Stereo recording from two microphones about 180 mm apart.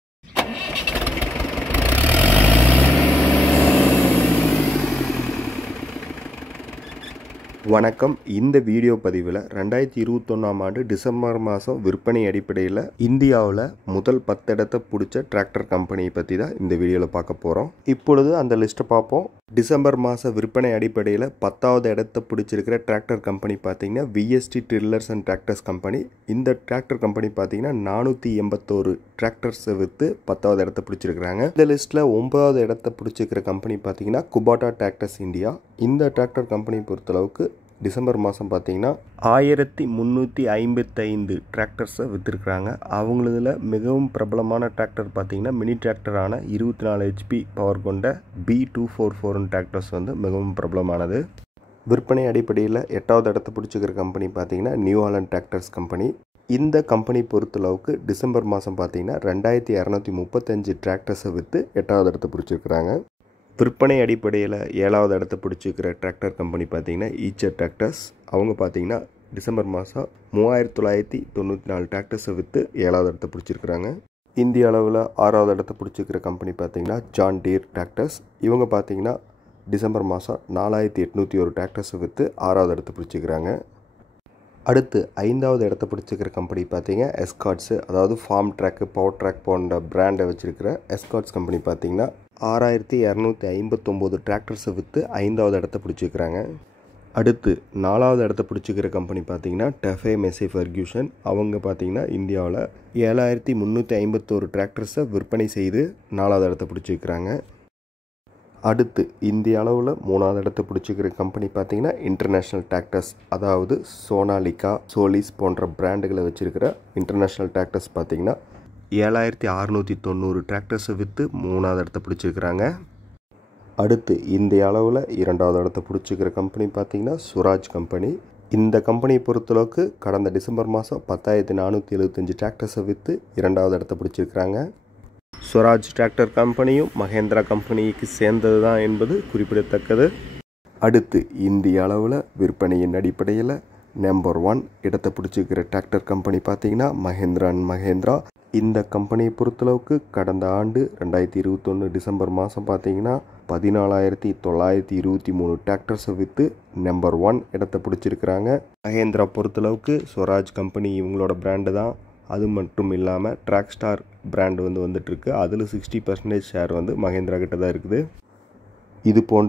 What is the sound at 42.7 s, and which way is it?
Speech, 5° right (ahead or behind).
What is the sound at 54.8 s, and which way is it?
Speech, centre (ahead or behind).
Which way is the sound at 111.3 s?
5° right (ahead or behind).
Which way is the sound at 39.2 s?
10° right (ahead or behind).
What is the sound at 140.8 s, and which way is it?
Speech, 10° right (ahead or behind).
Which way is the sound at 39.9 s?
25° right (ahead or behind).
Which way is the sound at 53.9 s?
15° right (ahead or behind).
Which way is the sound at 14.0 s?
5° right (ahead or behind).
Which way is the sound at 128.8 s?
15° right (ahead or behind).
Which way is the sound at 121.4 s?
20° right (ahead or behind).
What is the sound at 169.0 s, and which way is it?
Speech, 20° right (ahead or behind).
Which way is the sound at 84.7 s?
5° right (ahead or behind).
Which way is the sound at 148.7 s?
Centre (ahead or behind).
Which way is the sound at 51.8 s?
10° right (ahead or behind).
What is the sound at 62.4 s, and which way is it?
Speech, 20° left (ahead or behind).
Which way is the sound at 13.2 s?
20° left (ahead or behind).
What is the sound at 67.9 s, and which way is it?
Speech, 20° left (ahead or behind).